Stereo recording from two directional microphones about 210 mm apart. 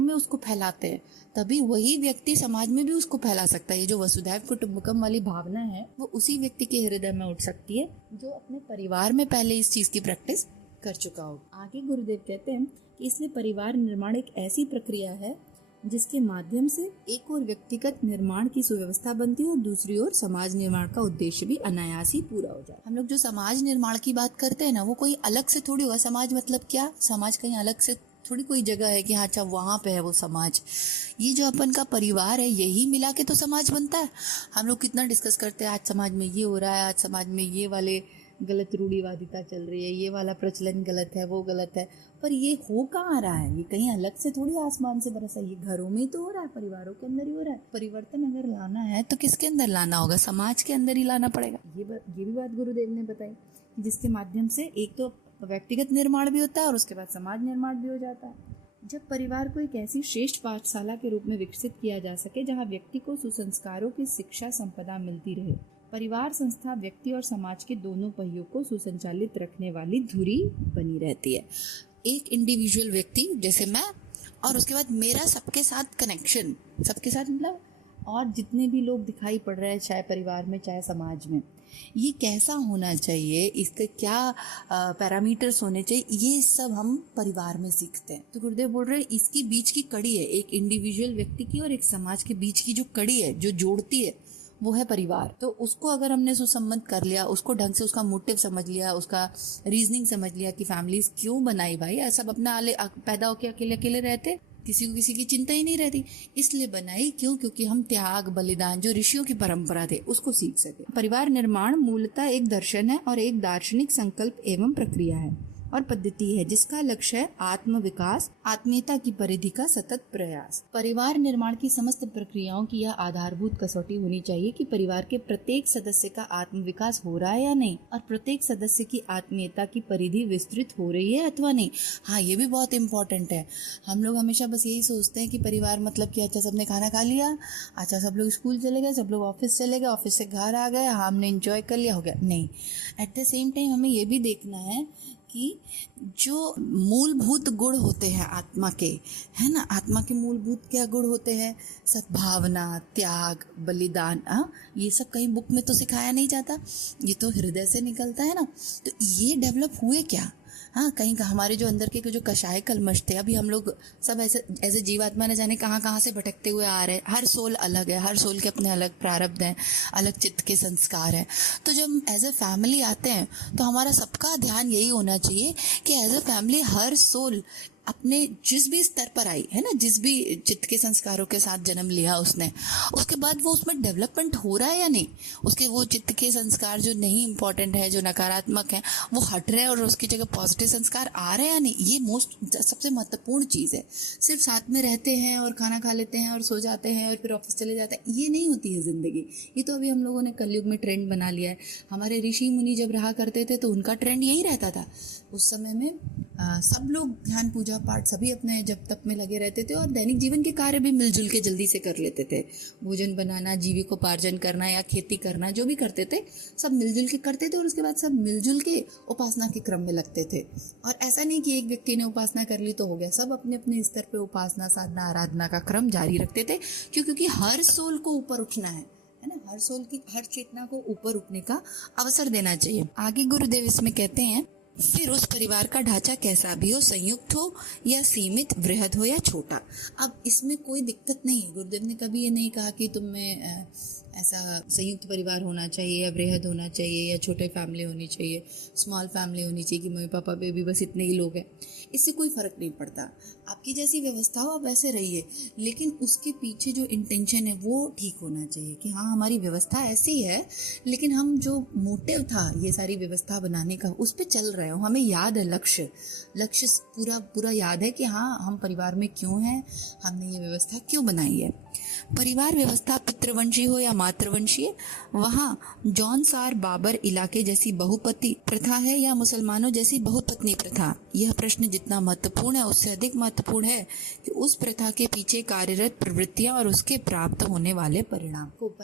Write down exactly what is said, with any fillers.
में उसको फैलाते हैं, तभी वही व्यक्ति समाज में भी उसको फैला सकता है। ये जो वसुधैव कुटुंबकम वाली भावना है वो उसी व्यक्ति के हृदय में उठ सकती है जो अपने परिवार में पहले इस चीज की प्रैक्टिस कर चुका हो। आगे गुरुदेव कहते हैं कि इसलिए परिवार निर्माण एक ऐसी प्रक्रिया है जिसके माध्यम से एक और व्यक्तिगत निर्माण की सुव्यवस्था बनती है और दूसरी ओर समाज निर्माण का उद्देश्य भी अनायास ही पूरा हो जाए। हम लोग जो समाज निर्माण की बात करते हैं ना, वो कोई अलग से थोड़ी होगा। समाज मतलब क्या? समाज कहीं अलग से थोड़ी कोई जगह है कि हाँ अच्छा वहाँ पे है वो समाज। ये जो अपन का परिवार है यही मिला के तो समाज बनता है। हम लोग कितना डिस्कस करते हैं, आज समाज में ये हो रहा है, आज समाज में ये वाले गलत रूढ़िवादिता चल रही है, ये वाला प्रचलन गलत है, वो गलत है, पर ये हो कहाँ रहा है? ये कहीं अलग से थोड़ी आसमान से बरसा, ये घरों में ही तो हो रहा है, परिवारों के अंदर ही हो रहा है। परिवर्तन अगर लाना है तो किसके अंदर लाना होगा? समाज के अंदर ही लाना पड़ेगा। ये बात ये भी बात गुरुदेव ने बताई कि जिसके माध्यम से एक तो व्यक्तिगत निर्माण भी होता है और उसके बाद समाज निर्माण भी हो जाता है। जब परिवार को एक ऐसी श्रेष्ठ पाठशाला के रूप में विकसित किया जा सके जहाँ व्यक्ति को सुसंस्कारों की शिक्षा संपदा मिलती रहे, परिवार संस्था व्यक्ति और समाज के दोनों पहियों को सुसंचालित रखने वाली धुरी बनी रहती है। एक इंडिविजुअल व्यक्ति जैसे मैं और उसके बाद मेरा सबके साथ कनेक्शन, सबके साथ मतलब और जितने भी लोग दिखाई पड़ रहे हैं चाहे परिवार में चाहे समाज में, ये कैसा होना चाहिए, इसके क्या पैरामीटर्स होने चाहिए, ये सब हम परिवार में सीखते हैं। तो गुरुदेव बोल रहे हैं इसकी बीच की कड़ी है, एक इंडिविजुअल व्यक्ति की और एक समाज के बीच की जो कड़ी है जो जोड़ती है वो है परिवार। तो उसको अगर हमने सुसंबद्ध कर लिया, उसको ढंग से उसका मोटिव समझ लिया, उसका रीजनिंग समझ लिया कि फैमिलीज क्यों बनाई भाई, सब अपना पैदा होकर अकेले अकेले रहते, किसी को किसी की चिंता ही नहीं रहती, इसलिए बनाई क्यों? क्योंकि हम त्याग बलिदान जो ऋषियों की परंपरा थे उसको सीख सके। परिवार निर्माण मूलतः एक दर्शन है और एक दार्शनिक संकल्प एवं प्रक्रिया है और पद्धति है जिसका लक्ष्य है आत्म विकास, आत्मीयता की परिधि का सतत प्रयास। परिवार निर्माण की समस्त प्रक्रियाओं की यह आधारभूत कसौटी होनी चाहिए कि परिवार के प्रत्येक सदस्य का आत्म विकास हो रहा है या नहीं और प्रत्येक सदस्य की आत्मीयता की परिधि विस्तृत हो रही है अथवा नहीं। हाँ, ये भी बहुत इम्पोर्टेंट है। हम लोग हमेशा बस यही सोचते हैं कि परिवार मतलब कि अच्छा सबने खाना खा लिया, अच्छा सब लोग स्कूल चले गए, सब लोग ऑफिस चले गए, ऑफिस से घर आ गए, हमने एंजॉय कर लिया, हो गया। नहीं, एट द सेम टाइम हमें ये भी देखना है कि जो मूलभूत गुण होते हैं आत्मा के, है ना, आत्मा के मूलभूत क्या गुण होते हैं? सद्भावना, त्याग, बलिदान। हाँ, ये सब कहीं बुक में तो सिखाया नहीं जाता, ये तो हृदय से निकलता है ना। तो ये डेवलप हुए क्या? हाँ, कहीं का हमारे जो अंदर के जो कषाय कलमश थे, अभी हम लोग सब ऐसे ऐसे जीवात्मा ने जाने कहाँ कहाँ से भटकते हुए आ रहे हैं। हर सोल अलग है, हर सोल के अपने अलग प्रारब्ध हैं, अलग चित्त के संस्कार हैं। तो जब हम एज ए फैमिली आते हैं तो हमारा सबका ध्यान यही होना चाहिए कि as a family her soul अपने जिस भी स्तर पर आई है ना, जिस भी चित्त के संस्कारों के साथ जन्म लिया उसने, उसके बाद वो उसमें डेवलपमेंट हो रहा है या नहीं, उसके वो चित्त के संस्कार जो नहीं इम्पोर्टेंट है, जो नकारात्मक है, वो हट रहे हैं और उसकी जगह पॉजिटिव संस्कार आ रहे हैं या नहीं। ये मोस्ट सबसे महत्वपूर्ण चीज़ है। सिर्फ साथ में रहते हैं और खाना खा लेते हैं और सो जाते हैं और फिर ऑफिस चले जाते हैं, ये नहीं होती है ज़िंदगी। ये तो अभी हम लोगों ने कलयुग में ट्रेंड बना लिया है। हमारे ऋषि मुनि जब रहा करते थे तो उनका ट्रेंड यही रहता था। उस समय में आ, सब लोग ध्यान पूजा पाठ सभी अपने जब तप में लगे रहते थे और दैनिक जीवन के कार्य भी मिलजुल के जल्दी से कर लेते थे। भोजन बनाना, जीविकोपार्जन करना या खेती करना, जो भी करते थे सब मिलजुल के करते थे और उसके बाद सब मिलजुल के उपासना के क्रम में लगते थे। और ऐसा नहीं कि एक व्यक्ति ने उपासना कर ली तो हो गया, सब अपने अपने स्तर पर उपासना, साधना, आराधना का क्रम जारी रखते थे। क्यों? क्योंकि हर सोल को ऊपर उठना है है ना, हर सोल की हर चेतना को ऊपर उठने का अवसर देना चाहिए। आगे गुरुदेव इसमें कहते हैं, फिर उस परिवार का ढांचा कैसा भी हो, संयुक्त हो या सीमित, वृहद हो या छोटा, अब इसमें कोई दिक्कत नहीं है। गुरुदेव ने कभी ये नहीं कहा कि तुम्हें ऐसा संयुक्त परिवार होना चाहिए या वृहद होना चाहिए या छोटे फैमिली होनी चाहिए, स्मॉल फैमिली होनी चाहिए कि मम्मी पापा पे भी बस इतने ही लोग हैं। इससे कोई फ़र्क नहीं पड़ता, आपकी जैसी व्यवस्था हो आप वैसे रहिए, लेकिन उसके पीछे जो इंटेंशन है वो ठीक होना चाहिए कि हाँ हमारी व्यवस्था ऐसी है, लेकिन हम जो मोटिव था ये सारी व्यवस्था बनाने का उस पर चल रहे हो, हमें याद है लक्ष्य लक्ष्य पूरा पूरा याद है कि हाँ हम परिवार में क्यों हैं, हमने ये व्यवस्था क्यों बनाई है। परिवार व्यवस्था पितृवंशी हो या मातृवंशीय, वहाँ जौनसार बाबर इलाके जैसी बहुपति प्रथा है या मुसलमानों जैसी बहुपत्नी प्रथा, यह प्रश्न जितना महत्वपूर्ण है उससे अधिक महत्वपूर्ण है कि उस प्रथा के पीछे कार्यरत प्रवृत्तियां और उसके प्राप्त होने वाले परिणाम को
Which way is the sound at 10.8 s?
25° right (ahead or behind).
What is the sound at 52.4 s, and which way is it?
A woman's voice, 20° right (ahead or behind).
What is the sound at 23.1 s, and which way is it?
A woman's voice, 45° right (ahead or behind).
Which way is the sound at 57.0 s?
25° right (ahead or behind).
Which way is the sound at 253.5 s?
35° right (ahead or behind).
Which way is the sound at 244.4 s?
45° right (ahead or behind).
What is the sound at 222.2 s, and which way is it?
A woman's voice, 50° right (ahead or behind).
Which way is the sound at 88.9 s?
45° right (ahead or behind).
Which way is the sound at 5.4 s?
25° right (ahead or behind).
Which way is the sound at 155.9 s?
50° right (ahead or behind).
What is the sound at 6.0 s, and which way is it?
A woman's voice, 50° right (ahead or behind).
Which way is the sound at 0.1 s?
50° right (ahead or behind).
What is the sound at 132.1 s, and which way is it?
Speech, 45° right (ahead or behind).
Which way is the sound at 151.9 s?
40° right (ahead or behind).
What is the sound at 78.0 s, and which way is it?
A woman's voice, 35° right (ahead or behind).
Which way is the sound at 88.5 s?
50° right (ahead or behind).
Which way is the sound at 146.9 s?
50° right (ahead or behind).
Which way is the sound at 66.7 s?
30° right (ahead or behind).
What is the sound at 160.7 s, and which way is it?
A woman's voice, 50° right (ahead or behind).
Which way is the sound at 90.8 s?
40° right (ahead or behind).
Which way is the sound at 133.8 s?
35° right (ahead or behind).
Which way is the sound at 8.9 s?
50° right (ahead or behind).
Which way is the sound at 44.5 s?
30° right (ahead or behind).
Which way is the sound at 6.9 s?
30° right (ahead or behind).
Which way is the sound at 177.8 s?
50° right (ahead or behind).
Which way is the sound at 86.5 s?
45° right (ahead or behind).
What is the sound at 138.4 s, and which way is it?
A woman's voice, 40° right (ahead or behind).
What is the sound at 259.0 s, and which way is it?
Speech, 45° right (ahead or behind).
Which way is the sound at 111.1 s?
40° right (ahead or behind).